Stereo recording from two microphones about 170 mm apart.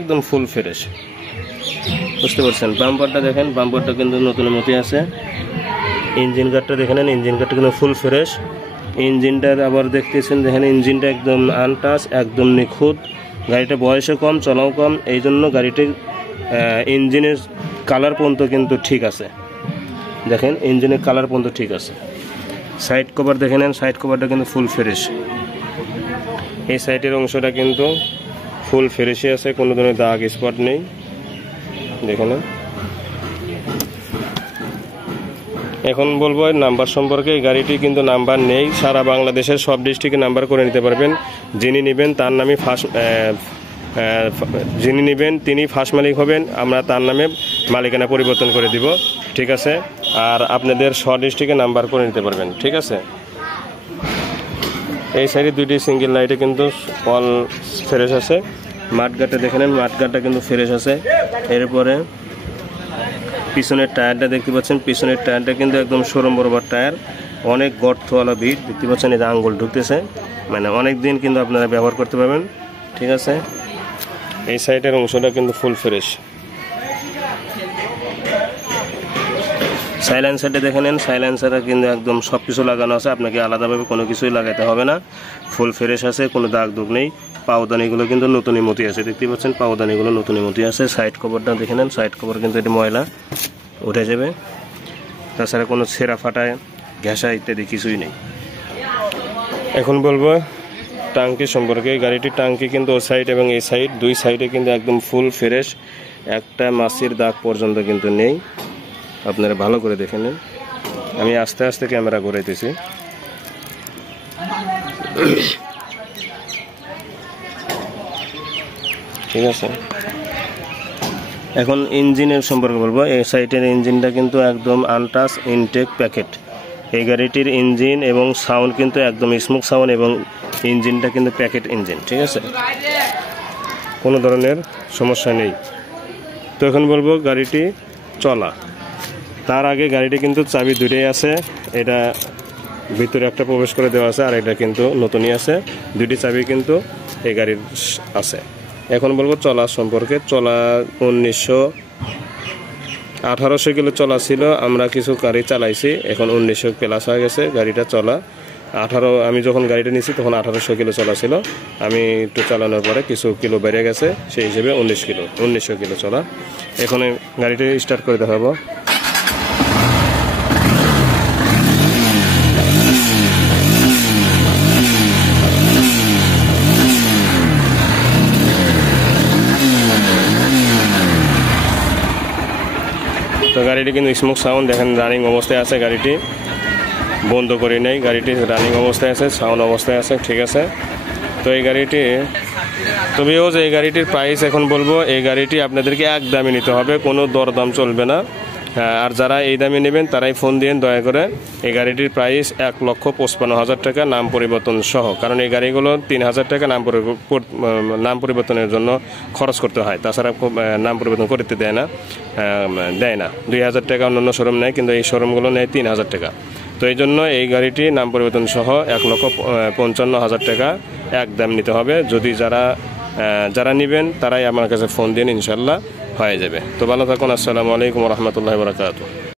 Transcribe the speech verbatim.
একদম full fresh বুঝতে পারছেন। বাম্পারটা দেখেন, বাম্পারটা কিন্তু নতুনের মতোই আছে। ইঞ্জিন গার্ডটা দেখে নেন, ইঞ্জিন গার্ডটা কিন্তু ফুল ফ্রেশ। ইঞ্জিনটার আবার দেখতেছেন দেখেন, ইঞ্জিনটা একদম আনটাচ, একদম নিখুঁত। গাড়িটা বয়সও কম, চলাও কম, এই জন্য গাড়িটির ইঞ্জিনের কালার পর্যন্ত কিন্তু ঠিক আছে। দেখেন ইঞ্জিনের কালার পর্যন্ত ঠিক আছে। সাইড কভার দেখে নেন, সাইড কভারটা কিন্তু ফুল ফ্রেশ। এই সাইডের অংশটা কিন্তু ফুল ফ্রেশে আছে, কোনো ধরনের দাগ স্পট নেই। দেখে নেন। এখন বলবো নাম্বার সম্পর্কে। এই গাড়িটি কিন্তু নাম্বার নেই, সারা বাংলাদেশের সব ডিস্ট্রিক্টে নাম্বার করে নিতে পারবেন। যিনি নেবেন তার নামে ফার্স্ট যিনি নেবেন তিনি ফার্স্ট মালিক হবেন, আমরা তার নামে মালিকানা পরিবর্তন করে দিব, ঠিক আছে। আর আপনাদের সব ডিস্ট্রিক্টে নাম্বার করে নিতে পারবেন, ঠিক আছে। এই সাইডে দুইটি সিঙ্গেল লাইটে কিন্তু অল ফ্রেশ আছে। মাঠগাটটা দেখে নেন, মাঠগাটটা কিন্তু ফ্রেশ আছে। এরপরে পিছনের টায়ারটা দেখতে পাচ্ছেন, পিছনের টায়ারটা কিন্তু একদম শোরুম বরাবর টায়ার, অনেক গর্তওয়ালা বিট দেখতে পাচ্ছেন। এই যে আঙ্গুল ঢুকতেছে, মানে অনেক দিন কিন্তু আপনারা ব্যবহার করতে পারবেন, ঠিক আছে। এই সাইডের অংশটা কিন্তু ফুল ফ্রেশ। সাইলেন্সারটা দেখে নেন, সাইলেন্সারটা কিন্তু একদম সব কিছু লাগানো আছে, আপনাকে আলাদাভাবে কোনো কিছুই লাগাতে হবে না। ফুল ফ্রেশ আছে, কোনো দাগ দুগ নেই। পাওদানিগুলো কিন্তু নতুনের মতোই আছে, দেখতে পাচ্ছেন পাওদানিগুলো নতুনের মতোই আছে। সাইড কভারটা দেখে নেন, সাইড কভার কিন্তু এটি ময়লা উঠে যাবে, তাছাড়া কোনো ছেঁড়া ফাটায় ঘেঁষা ইত্যাদি কিছুই নেই। এখন বলবো টাঙ্কি সম্পর্কে। গাড়িটির টাঙ্কি কিন্তু ও সাইড এবং এই সাইড দুই সাইডে কিন্তু একদম ফুল ফ্রেশ, একটা মাছির দাগ পর্যন্ত কিন্তু নেই। আপনারা ভালো করে দেখে নেন, আমি আস্তে আস্তে ক্যামেরা ঘুরাইতেছি। ঠিক আছে, এখন ইঞ্জিনের সম্পর্কে বলবো। এই সাইডের ইঞ্জিনটা কিন্তু একদম আনটাচ ইনটেক প্যাকেট। এই গাড়িটির ইঞ্জিন এবং সাউন্ড কিন্তু একদম স্মুথ সাউন্ড, এবং ইঞ্জিনটা কিন্তু প্যাকেট ইঞ্জিন, ঠিক আছে, কোনো ধরনের সমস্যা নেই। তো এখন বলবো গাড়িটি চলা। তার আগে গাড়িটি কিন্তু চাবি দুটোই আছে, এটা ভিতরে একটা প্রবেশ করে দেওয়া আছে, আর এটা কিন্তু নতুনই আছে। দুটি চাবি কিন্তু এই গাড়ির আছে। এখন বলবো চলা সম্পর্কে। চলা উনিশশো আঠারোশো কিলো চলা ছিল, আমরা কিছু গাড়ি চালাইছি, এখন উনিশশো প্লাস হয়ে গেছে গাড়িটা চলা। আঠারো আমি যখন গাড়িটা নিয়েছি তখন আঠারোশো কিলো চলা ছিল, আমি একটু চালানোর পরে কিছু কিলো বেড়ে গেছে, সেই হিসেবে উনিশ কিলো উনিশশো কিলো চলা। এখন গাড়িটা স্টার্ট করে দেখাবো। তো গাড়িটি কিন্তু স্মুথ সাউন্ড, দেখেন রানিং অবস্থায় আছে, গাড়িটি বন্ধ করি নাই, গাড়িটি রানিং অবস্থায় আছে, সাউন্ড অবস্থায় আছে, ঠিক আছে। তো এই গাড়িটি তবেও যে এই গাড়িটির প্রাইস এখন বলবো, এই গাড়িটি আপনাদেরকে এক দামে নিতে হবে, কোনো দরদাম চলবে না। আর যারা এই দামে নেবেন তারাই ফোন দিন দয়া করে। এই গাড়িটির প্রাইস এক লক্ষ পঁচপান্ন হাজার টাকা নাম পরিবর্তন সহ, কারণ এই গাড়িগুলো তিন হাজার টাকা নাম নাম পরিবর্তনের জন্য খরচ করতে হয়, তাছাড়া নাম পরিবর্তন করতে দেয় না দেয় না দুই হাজার টাকা অন্যান্য শোরুম নেয়, কিন্তু এই শোরুমগুলো নেয় তিন হাজার টাকা। তো এই জন্য এই গাড়িটি নাম পরিবর্তন সহ এক লক্ষ পঞ্চান্ন হাজার টাকা এক দাম নিতে হবে। যদি যারা যারা নেবেন তারাই আমার কাছে ফোন দিন, ইনশাল্লাহ হয়ে যাবে। তো ভালো থাকুন, আসসালামু আলাইকুম ওয়া রাহমাতুল্লাহি ওয়া বারাকাতুহু।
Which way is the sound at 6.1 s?
5° right (ahead or behind).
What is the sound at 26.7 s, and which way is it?
A man's voice, centre (ahead or behind).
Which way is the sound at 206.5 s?
Centre (ahead or behind).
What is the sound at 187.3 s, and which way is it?
Speech, centre (ahead or behind).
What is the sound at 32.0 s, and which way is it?
Speech, 10° right (ahead or behind).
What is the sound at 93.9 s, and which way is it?
Speech, centre (ahead or behind).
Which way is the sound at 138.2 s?
5° right (ahead or behind).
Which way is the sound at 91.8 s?
5° left (ahead or behind).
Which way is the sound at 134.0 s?
10° right (ahead or behind).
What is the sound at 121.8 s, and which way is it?
Speech, centre (ahead or behind).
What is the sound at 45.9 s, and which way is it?
Speech, centre (ahead or behind).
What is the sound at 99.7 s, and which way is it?
Speech, 5° right (ahead or behind).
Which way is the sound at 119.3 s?
Centre (ahead or behind).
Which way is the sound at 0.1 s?
10° right (ahead or behind).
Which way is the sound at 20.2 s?
10° right (ahead or behind).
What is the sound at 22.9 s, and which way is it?
A man's voice, centre (ahead or behind).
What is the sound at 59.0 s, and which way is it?
Speech, 10° right (ahead or behind).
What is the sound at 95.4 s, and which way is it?
Speech, centre (ahead or behind).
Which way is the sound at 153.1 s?
5° right (ahead or behind).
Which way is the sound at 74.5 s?
5° right (ahead or behind).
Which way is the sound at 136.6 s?
Centre (ahead or behind).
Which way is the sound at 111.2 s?
Centre (ahead or behind).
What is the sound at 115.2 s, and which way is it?
Speech, 5° right (ahead or behind).